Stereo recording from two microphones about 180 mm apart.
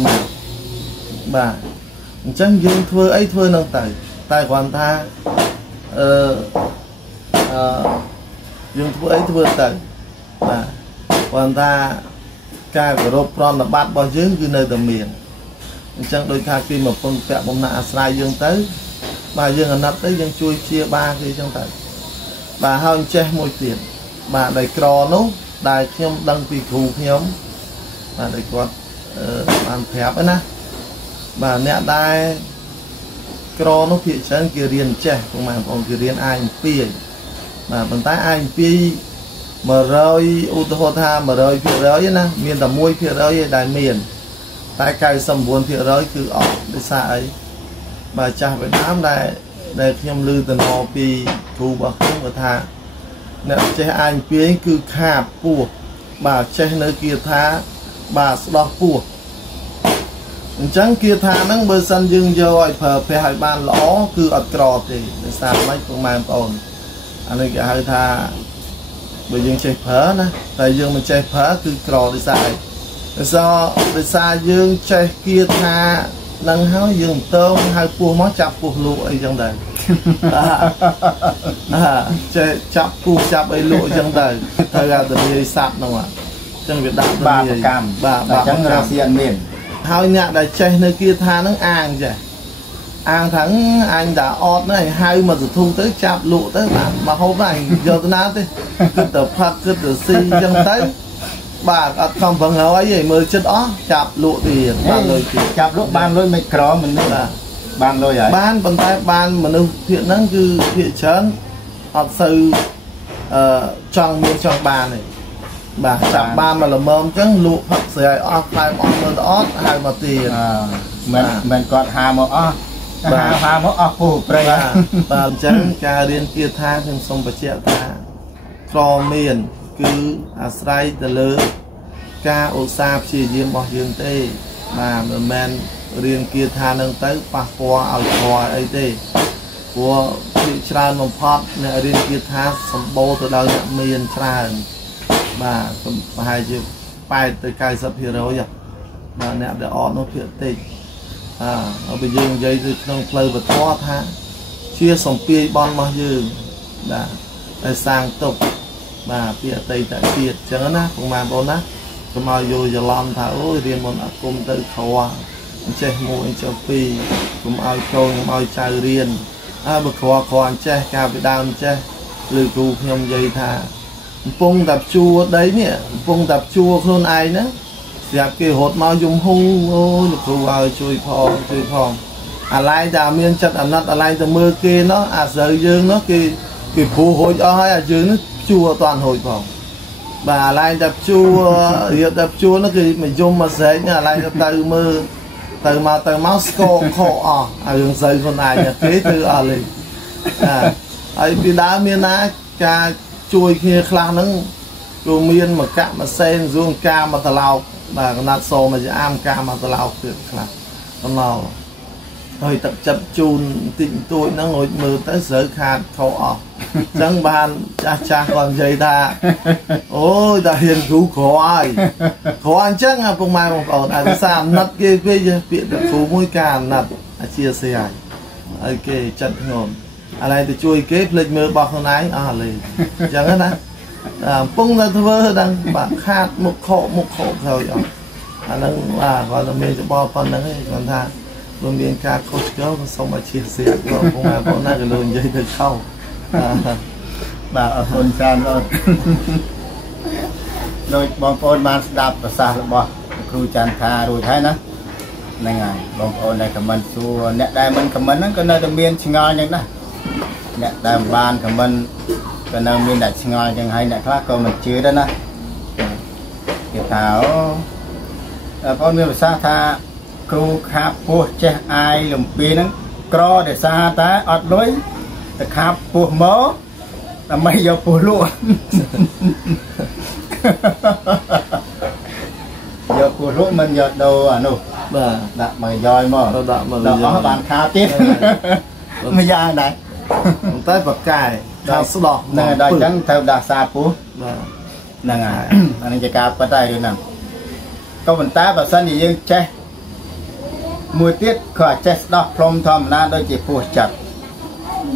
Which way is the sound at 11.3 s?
15° right (ahead or behind).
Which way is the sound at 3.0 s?
10° right (ahead or behind).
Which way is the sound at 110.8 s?
10° right (ahead or behind).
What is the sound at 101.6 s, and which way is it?
Speech, 15° right (ahead or behind).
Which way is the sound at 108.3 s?
15° right (ahead or behind).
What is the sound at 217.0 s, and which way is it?
Speech, 15° right (ahead or behind).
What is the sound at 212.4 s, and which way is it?
Speech, 15° right (ahead or behind).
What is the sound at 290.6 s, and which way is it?
Speech, 10° right (ahead or behind).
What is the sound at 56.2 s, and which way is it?
Speech, 15° right (ahead or behind).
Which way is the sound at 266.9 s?
5° left (ahead or behind).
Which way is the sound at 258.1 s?
10° left (ahead or behind).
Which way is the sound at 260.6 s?
10° left (ahead or behind).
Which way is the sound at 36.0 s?
15° right (ahead or behind).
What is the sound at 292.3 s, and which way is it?
Speech, 5° left (ahead or behind).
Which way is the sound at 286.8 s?
5° left (ahead or behind).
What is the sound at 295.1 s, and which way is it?
Speech, 10° left (ahead or behind).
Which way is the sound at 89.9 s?
15° right (ahead or behind).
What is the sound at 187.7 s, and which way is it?
Speech, 15° right (ahead or behind).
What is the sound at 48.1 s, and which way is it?
Speech, 15° right (ahead or behind).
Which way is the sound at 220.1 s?
15° right (ahead or behind).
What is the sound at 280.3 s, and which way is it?
Speech, 10° left (ahead or behind).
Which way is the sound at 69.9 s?
15° right (ahead or behind).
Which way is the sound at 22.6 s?
15° right (ahead or behind).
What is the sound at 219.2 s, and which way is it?
Speech, 5° left (ahead or behind).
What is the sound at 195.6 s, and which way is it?
Speech, 15° right (ahead or behind).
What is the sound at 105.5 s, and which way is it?
Speech, 5° left (ahead or behind).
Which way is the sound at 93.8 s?
15° right (ahead or behind).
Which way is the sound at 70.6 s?
15° right (ahead or behind).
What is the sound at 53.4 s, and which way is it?
Speech, 15° right (ahead or behind).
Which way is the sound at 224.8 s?
10° right (ahead or behind).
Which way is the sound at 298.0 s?
10° left (ahead or behind).